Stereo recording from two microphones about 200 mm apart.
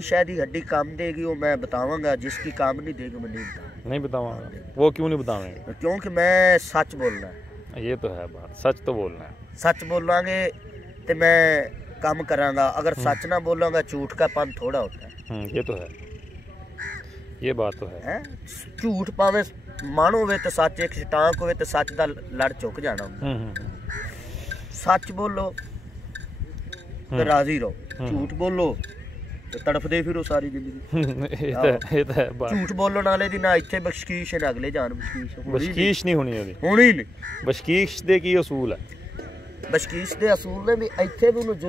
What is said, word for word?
शायद ही हड्डी काम देगी वो मैं बताऊंगा, जिसकी काम नहीं देगी मैं नहीं बताऊंगा। नहीं बताऊंगा वो क्यों नहीं बताएंगे? क्योंकि मैं सच बोलना है। ये तो है बात, सच तो बोलना है। सच बोलांगे तो मैं काम करांगा, अगर सच ना बोलांगा झूठ का पन थोड़ा होता है। ये तो है, ये बात तो है, है? झूठ पावे मन होवे तो सच, एक टांक होवे तो सच दा लड़ चुक जाना। सच बोलो तो राजी रहो, झूठ बोलो तो तड़फदे फिरो सारी जिंदगी। झूठ बोलने वाले दी ना इत्थे बख्शीश है ना अगले जान बख्शीश। बख्शीश नहीं होनी होनी होनी नहीं। बख्शीश दे की असूल है? बख्शीश दे असूल ने भी इत्थे भी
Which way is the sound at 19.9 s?
Centre (ahead or behind).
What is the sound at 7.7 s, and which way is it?
A man's voice, centre (ahead or behind).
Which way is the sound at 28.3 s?
10° right (ahead or behind).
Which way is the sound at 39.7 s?
20° right (ahead or behind).